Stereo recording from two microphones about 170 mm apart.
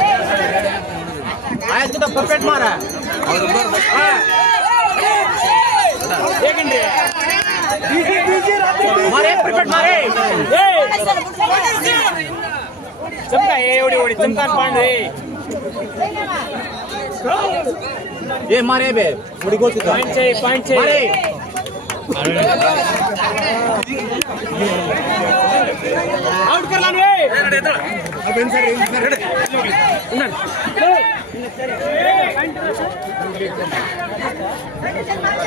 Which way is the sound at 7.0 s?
60° left (ahead or behind).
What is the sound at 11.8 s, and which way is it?
Chatter, 60° left (ahead or behind).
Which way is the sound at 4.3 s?
55° left (ahead or behind).